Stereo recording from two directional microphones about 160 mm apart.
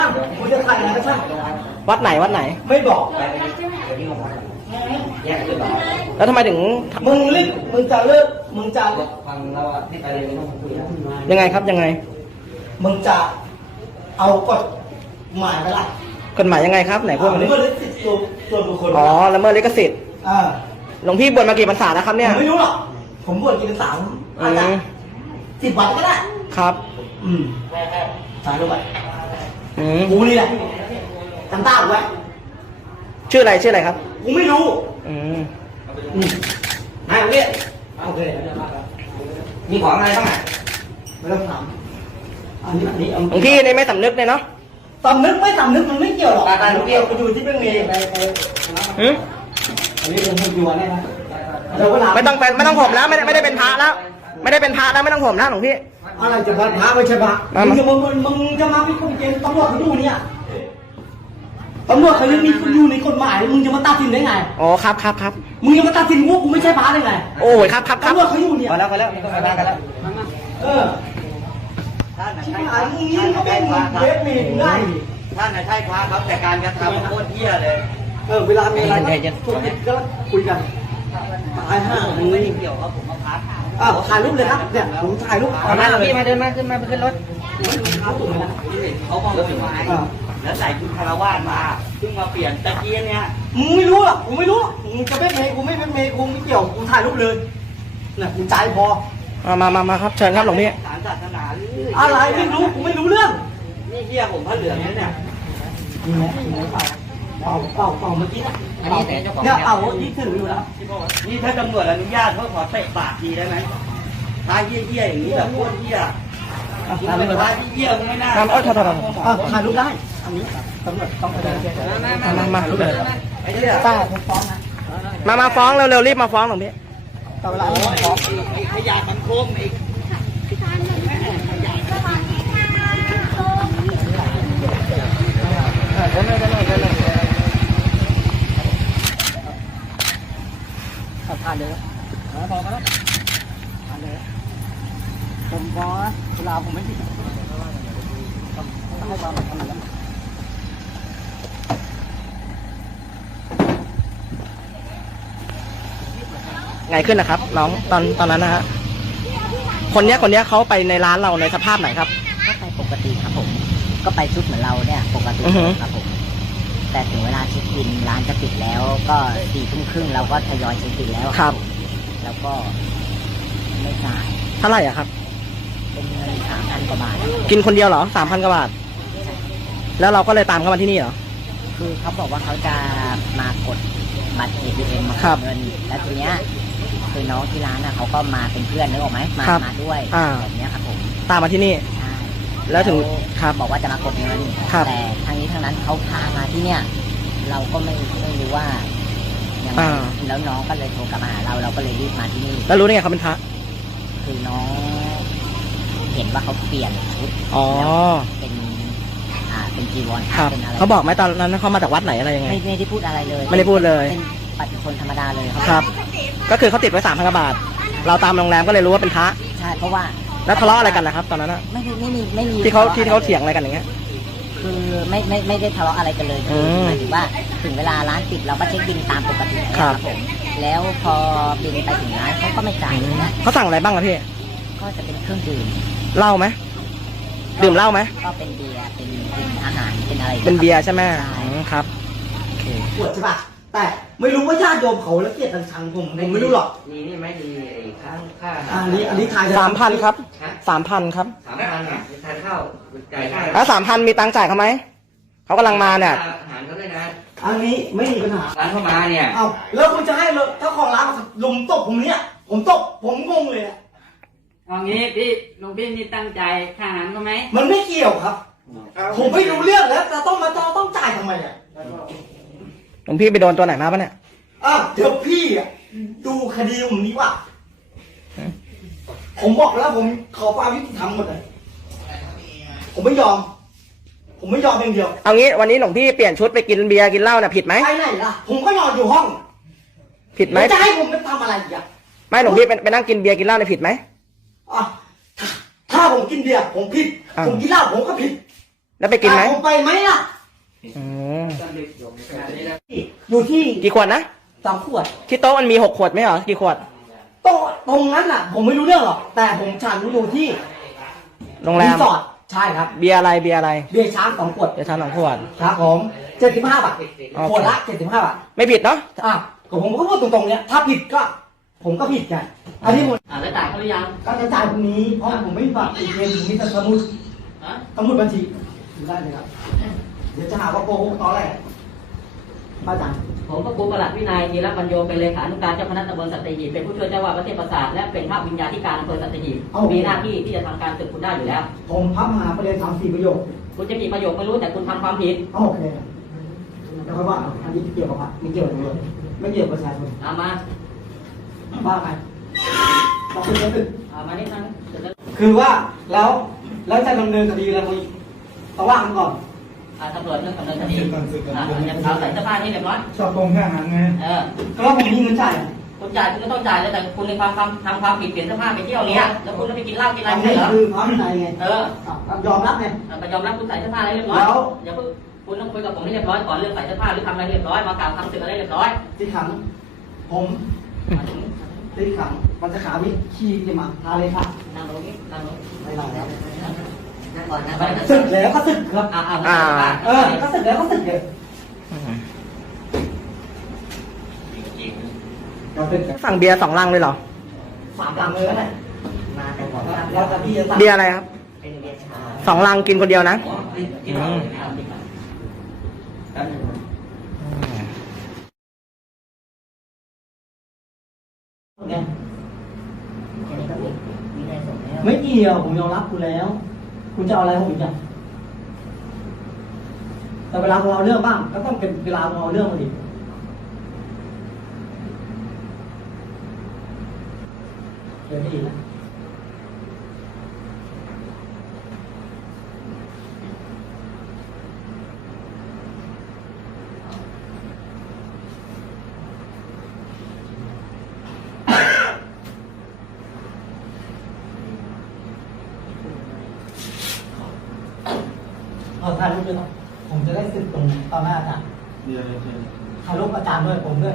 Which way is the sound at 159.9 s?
25° left (ahead or behind).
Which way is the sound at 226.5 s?
20° left (ahead or behind).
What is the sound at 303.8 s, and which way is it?
Speech, 10° right (ahead or behind).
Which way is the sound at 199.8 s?
20° left (ahead or behind).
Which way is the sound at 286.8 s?
10° left (ahead or behind).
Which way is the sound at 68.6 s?
20° left (ahead or behind).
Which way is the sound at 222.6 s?
20° left (ahead or behind).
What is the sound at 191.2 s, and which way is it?
Speech, 20° left (ahead or behind).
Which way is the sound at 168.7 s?
20° left (ahead or behind).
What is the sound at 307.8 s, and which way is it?
A woman's voice, 15° left (ahead or behind).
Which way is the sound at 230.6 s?
Centre (ahead or behind).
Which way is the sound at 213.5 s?
20° left (ahead or behind).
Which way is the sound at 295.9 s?
Centre (ahead or behind).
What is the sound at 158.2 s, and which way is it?
Speech, 20° left (ahead or behind).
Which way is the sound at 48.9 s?
Centre (ahead or behind).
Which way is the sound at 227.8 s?
5° left (ahead or behind).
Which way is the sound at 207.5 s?
20° left (ahead or behind).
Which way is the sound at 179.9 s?
20° left (ahead or behind).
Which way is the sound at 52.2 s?
5° left (ahead or behind).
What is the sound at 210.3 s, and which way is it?
Speech, 20° left (ahead or behind).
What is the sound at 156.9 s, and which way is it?
Speech, 5° left (ahead or behind).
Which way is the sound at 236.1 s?
20° left (ahead or behind).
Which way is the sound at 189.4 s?
15° left (ahead or behind).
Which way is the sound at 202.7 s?
25° left (ahead or behind).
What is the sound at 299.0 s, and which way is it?
A man's voice, 10° left (ahead or behind).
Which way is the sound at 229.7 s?
10° left (ahead or behind).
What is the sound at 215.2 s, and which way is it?
Vehicle, 20° left (ahead or behind).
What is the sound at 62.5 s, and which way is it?
A woman's voice, centre (ahead or behind).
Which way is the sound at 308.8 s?
Centre (ahead or behind).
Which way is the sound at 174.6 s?
15° left (ahead or behind).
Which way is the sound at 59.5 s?
Centre (ahead or behind).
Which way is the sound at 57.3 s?
Centre (ahead or behind).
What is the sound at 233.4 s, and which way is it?
Speech, 20° left (ahead or behind).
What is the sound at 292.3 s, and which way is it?
A man's voice, 5° left (ahead or behind).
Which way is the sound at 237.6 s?
20° left (ahead or behind).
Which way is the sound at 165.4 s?
30° left (ahead or behind).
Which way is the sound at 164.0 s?
20° left (ahead or behind).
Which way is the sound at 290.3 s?
5° left (ahead or behind).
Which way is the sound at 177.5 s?
25° left (ahead or behind).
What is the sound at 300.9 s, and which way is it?
A man's voice, 15° left (ahead or behind).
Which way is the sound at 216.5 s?
20° left (ahead or behind).